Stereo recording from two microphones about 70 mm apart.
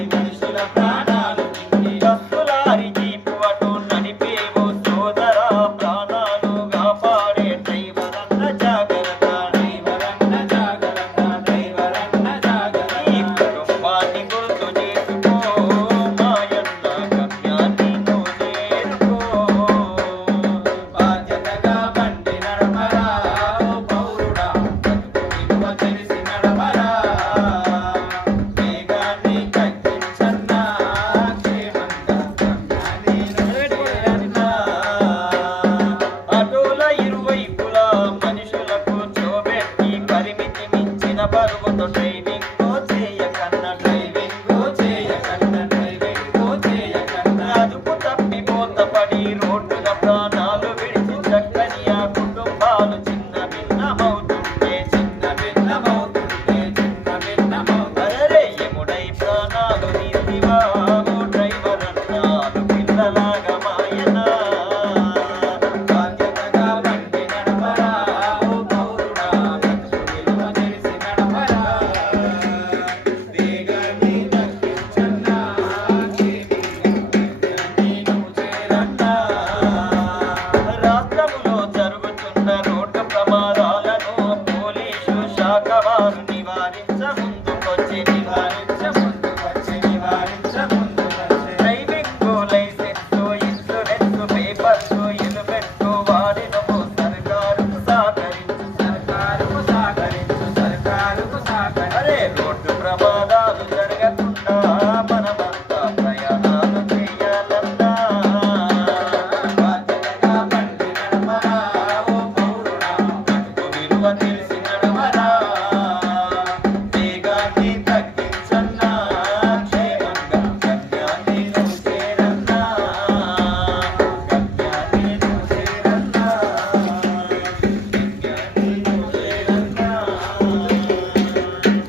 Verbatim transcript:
మనుషుల ప్రాణాలు తిని బస్సులారి జీపు అటు నడిపేవో సోదరా ప్రాణాలు కాపాడే డ్రైవరన్న జాగ్రత్త డ్రైవరన్న జాగ్రత్త డ్రైవరన్న జాగ్రత్త ఈ కుటుంబాన్ని గుర్తు చేసుకో మాయన్న గమ్యాన్ని నువ్వు చేరుకో బాధ్యతగా బండి నడపరా ఓ పౌరుడా బతుకు విలువ తెలిసి నడపరా వేగాన్ని తగ్గించన్నా క్షేమంగా గమ్యాన్ని చేరన్నా అటుల ఇరువైపులా మనుషులకు చూపెట్టి పరిమితి మించిన బరువుతో డ్రైవింగ్ చేయకన్నా డ్రైవింగ్ చేయకన్నా డ్రైవింగ్ చేయకన్నా అదుపు తప్పి పోత పడి రోడ్డుల ప్రాణాలు విడిచి చక్కని ఆ కుటుంబాలు చిన్న భిన్నమవుతుంటే చిన్న భిన్నమవుతుంటే చిన్న భిన్నమవుతారే ఎముడై ప్రాణాలు తీసివా ఓ డ్రైవర్ అన్నాలు పిల్లలాగా మాయనా బాధ్యతగా బండి నడపరా ఓ పౌరుడా బతుకు విలువ తెలిసి నడపరా వేగాన్ని తగ్గించన్నా క్షేమంగా నువ్వు చేరన్నా రాష్ట్రములో జరుగుతున్న రోడ్డు ప్రమాదాలను పోలీసు శాఖ వారు నివారించ ముందుకొచ్చి నివారించ ముందుకొచ్చి నివారించ ముందుకొచ్చి driving licence insurance papers helmet వాడినవు సర్కారుకు సహకరించు సర్కారుకు సహకరించు సర్కారుకు సహకరించు అరే రోడ్డు ప్రమాదాలు జరగకుండా మనమంతా ప్రయాణాలు చేయాలన్నా బాధ్యతగా బండి నడపరా ఓ పౌరుడా బతుకు విలువ తెలిసి నడవరా వేగాన్ని తగ్గించన్నా క్షేమంగా గమ్యాన్ని నువ్వు చేరన్నా గమ్యాన్ని నువ్వు చేరన్నా గమ్యాన్ని నువ్వు చేరన్నా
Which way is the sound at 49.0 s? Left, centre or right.
Centre.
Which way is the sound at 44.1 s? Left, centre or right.
Right.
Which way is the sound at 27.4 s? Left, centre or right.
Right.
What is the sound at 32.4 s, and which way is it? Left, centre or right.
Music, right.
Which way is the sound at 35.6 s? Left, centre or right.
Centre.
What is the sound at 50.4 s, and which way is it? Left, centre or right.
Music, centre.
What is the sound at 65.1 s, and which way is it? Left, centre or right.
Music, right.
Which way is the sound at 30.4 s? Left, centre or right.
Right.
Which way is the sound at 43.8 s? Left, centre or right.
Right.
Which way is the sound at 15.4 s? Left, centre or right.
Right.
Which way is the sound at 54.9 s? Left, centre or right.
Right.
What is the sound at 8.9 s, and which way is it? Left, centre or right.
Music, right.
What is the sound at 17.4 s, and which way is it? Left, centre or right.
Music, centre.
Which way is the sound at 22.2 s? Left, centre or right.
Right.